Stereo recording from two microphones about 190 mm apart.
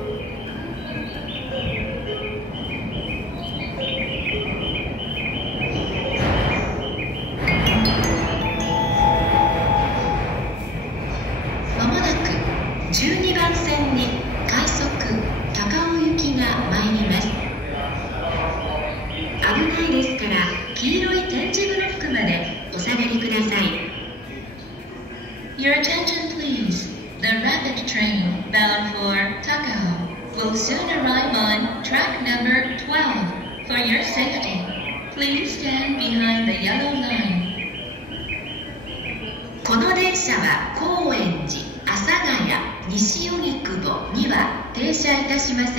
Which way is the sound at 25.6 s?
65° right (ahead or behind).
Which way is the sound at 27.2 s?
60° right (ahead or behind).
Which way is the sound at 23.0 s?
60° right (ahead or behind).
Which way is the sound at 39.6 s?
60° right (ahead or behind).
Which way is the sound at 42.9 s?
60° right (ahead or behind).